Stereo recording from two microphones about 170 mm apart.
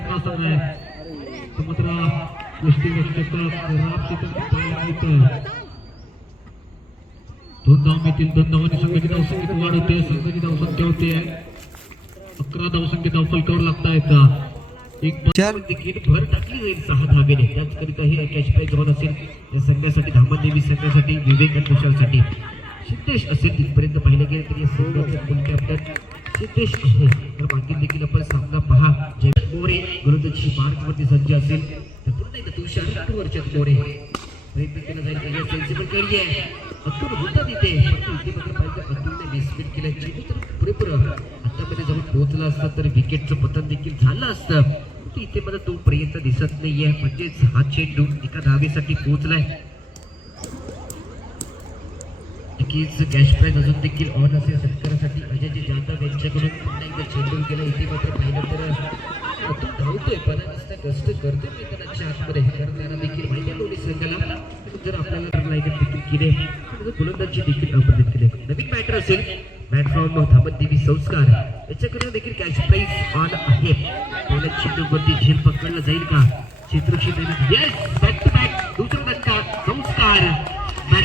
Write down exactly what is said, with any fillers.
Sumatra गोष्टीरक्षक Ram तिथं दोन धाव मिळतील. दोन धावांनी संघाची धावसंख्येत वाढ होते. संघाची धावसंख्या होते अकरा धावसंख्येत धावफलकावर लागता येतात. एक देखील भर टाकली जाईल सहा धावेने. त्याचकरिता हे कॅश प्राइज होत असेल या संघासाठी, धामणदेवी संघासाठी, विवेक आणि तुषारसाठी. सिद्धेश असेल तिथपर्यंत पाहिलं गेलं तरी संघाचे फुल कॅप्टन सिद्धेश आहे. तर बाकी देखील आपण सामना पहा. जे मोरे गोलंदाजी मार्कवरती सज्ज असेल तर पुन्हा एकदा तुषार वरच्या मोरे प्रयत्न केला जाईल. त्याच्या सेन्सिबल करी आहे अतुल होता तिथे इथे मात्र पाहिजे अतुलने मिसफिट केलं. चेंडू तर पुरेपूर आतामध्ये जाऊन पोहोचला असता तर विकेटचं पतन देखील झालं असतं. इथे मला तो प्रयत्न दिसत नाहीये. म्हणजेच हा चेंडू एका धावेसाठी पोहोचलाय. नक्कीच कॅश प्राइज अजून देखील ऑन असेल षटकारासाठी. अजय जाधव यांच्याकडून पुन्हा एकदा चेंडू केला. इथे मात्र पाहिलं तर अतुल धावतोय पण कष्ट करतोय मैदानाच्या आतमध्ये. कारण त्यांना देखील माहिती दोन्ही संघाला जर आपल्याला लाईन देखील केले गोलंदाजी देखील अप्रतित केले. नवीन बॅटर असेल मॅन फ्रॉम धामणदेवी संस्कार याच्याकडे देखील कॅश प्राइज ऑन आहे. पहिल्या चेंडूवरती झेल पकडला जाईल का? चित्रक्षेत्र येस बॅक टू बॅक दुसरा धक्का संस्कार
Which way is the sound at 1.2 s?
45° left (ahead or behind).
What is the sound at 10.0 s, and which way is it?
A man's voice, 40° left (ahead or behind).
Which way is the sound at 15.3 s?
Centre (ahead or behind).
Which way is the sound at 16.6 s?
40° left (ahead or behind).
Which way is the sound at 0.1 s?
35° left (ahead or behind).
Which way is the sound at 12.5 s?
35° left (ahead or behind).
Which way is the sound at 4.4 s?
55° left (ahead or behind).